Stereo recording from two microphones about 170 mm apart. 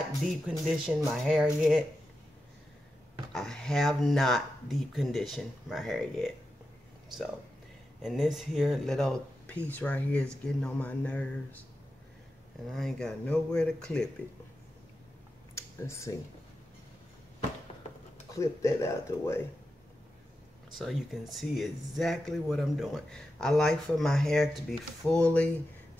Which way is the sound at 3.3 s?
5° left (ahead or behind).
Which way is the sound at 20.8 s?
Centre (ahead or behind).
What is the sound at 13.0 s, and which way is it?
Speech, 5° left (ahead or behind).